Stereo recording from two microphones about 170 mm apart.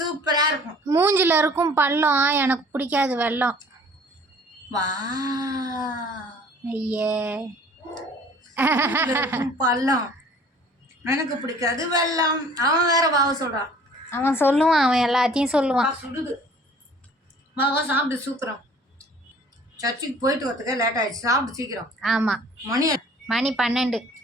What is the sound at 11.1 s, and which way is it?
Speech, 20° right (ahead or behind).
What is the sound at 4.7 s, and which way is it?
Speech, 20° right (ahead or behind).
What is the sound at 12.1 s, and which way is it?
A woman's voice, 20° right (ahead or behind).